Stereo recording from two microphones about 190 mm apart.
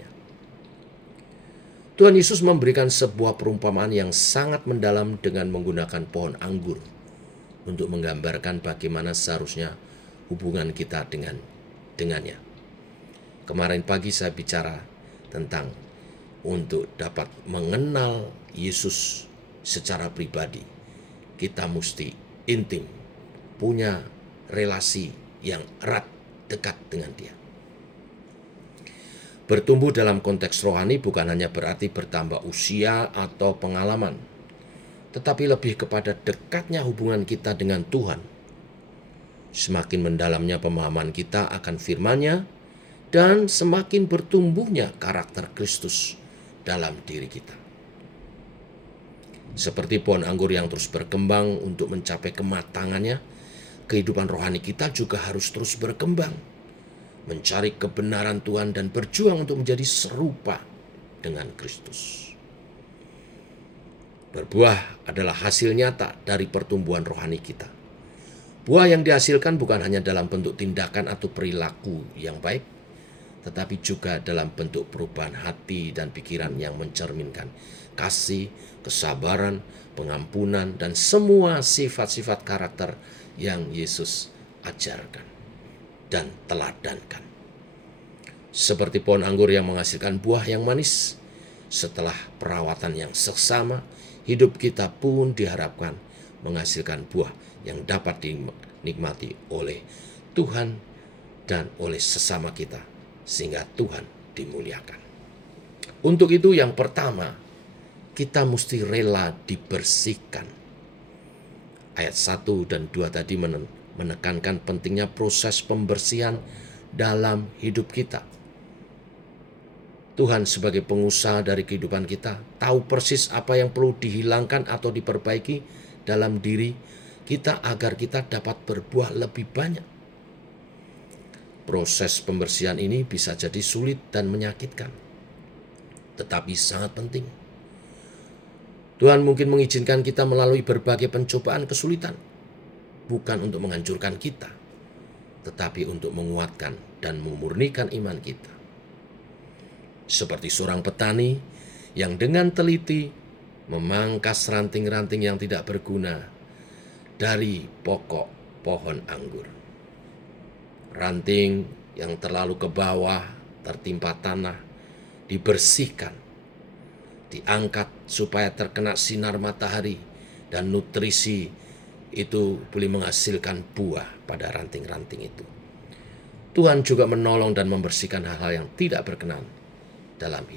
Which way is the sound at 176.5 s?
55° right (ahead or behind).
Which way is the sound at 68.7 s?
60° right (ahead or behind).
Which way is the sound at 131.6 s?
55° right (ahead or behind).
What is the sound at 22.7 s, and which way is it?
Speech, 60° right (ahead or behind).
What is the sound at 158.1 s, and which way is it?
Speech, 55° right (ahead or behind).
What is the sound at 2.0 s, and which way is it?
Speech, 55° right (ahead or behind).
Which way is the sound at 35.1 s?
55° right (ahead or behind).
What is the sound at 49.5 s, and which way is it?
Speech, 60° right (ahead or behind).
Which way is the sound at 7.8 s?
55° right (ahead or behind).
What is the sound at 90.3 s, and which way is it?
Speech, 60° right (ahead or behind).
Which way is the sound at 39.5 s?
55° right (ahead or behind).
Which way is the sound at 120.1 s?
60° right (ahead or behind).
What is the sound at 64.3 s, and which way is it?
Speech, 60° right (ahead or behind).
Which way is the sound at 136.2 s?
60° right (ahead or behind).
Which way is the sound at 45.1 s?
60° right (ahead or behind).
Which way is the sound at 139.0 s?
60° right (ahead or behind).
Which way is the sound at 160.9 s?
60° right (ahead or behind).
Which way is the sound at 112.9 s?
60° right (ahead or behind).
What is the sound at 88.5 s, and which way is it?
Speech, 60° right (ahead or behind).